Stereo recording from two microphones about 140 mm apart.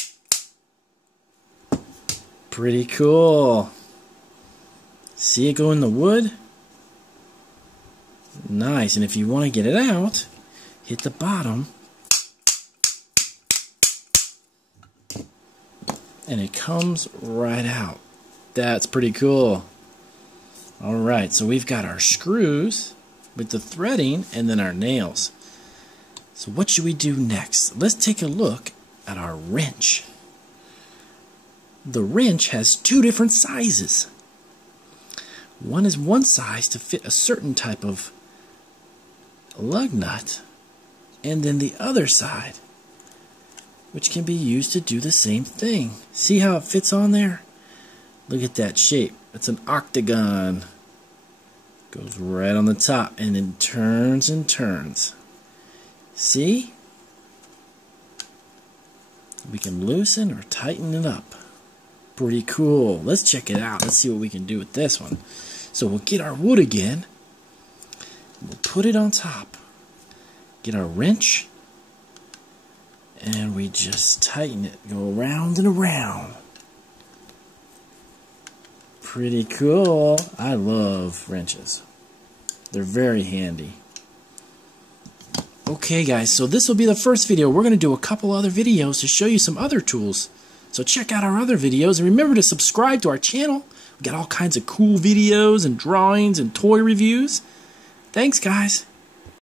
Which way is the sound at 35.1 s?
5° left (ahead or behind).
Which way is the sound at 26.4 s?
5° left (ahead or behind).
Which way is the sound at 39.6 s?
10° left (ahead or behind).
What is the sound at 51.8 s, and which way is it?
Speech, 10° left (ahead or behind).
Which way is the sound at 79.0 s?
15° left (ahead or behind).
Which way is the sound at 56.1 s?
15° left (ahead or behind).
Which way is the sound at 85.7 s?
5° left (ahead or behind).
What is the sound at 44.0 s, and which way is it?
Speech, 10° left (ahead or behind).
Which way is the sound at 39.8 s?
5° left (ahead or behind).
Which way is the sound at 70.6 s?
5° left (ahead or behind).